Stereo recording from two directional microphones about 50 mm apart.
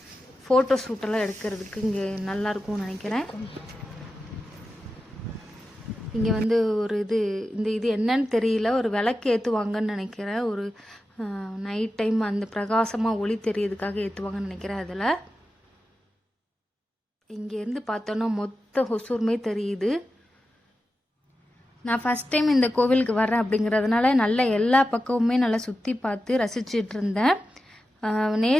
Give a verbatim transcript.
Photo ஷூட்டெல்லாம் எடுக்கிறதுக்கு இங்கே நல்லாயிருக்கும்னு நினைக்கிறேன். இங்கே வந்து ஒரு இது இந்த இது என்னன்னு தெரியல, ஒரு விளக்கு ஏற்றுவாங்கன்னு நினைக்கிறேன். ஒரு நைட் டைம் அந்த பிரகாசமாக ஒளி தெரியறதுக்காக ஏற்றுவாங்கன்னு நினைக்கிறேன். அதில் இங்கேருந்து பார்த்தோன்னா மொத்த ஹொசூருமே தெரியுது. நான் ஃபஸ்ட் டைம் இந்த கோவிலுக்கு வரேன் அப்படிங்கிறதுனால நல்ல எல்லா பக்கமுமே நல்லா சுற்றி பார்த்து ரசிச்சுட்டு இருந்தேன். நே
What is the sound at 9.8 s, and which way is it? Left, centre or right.
A woman's voice, centre.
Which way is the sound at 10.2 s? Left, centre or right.
Centre.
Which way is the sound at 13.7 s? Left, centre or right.
Left.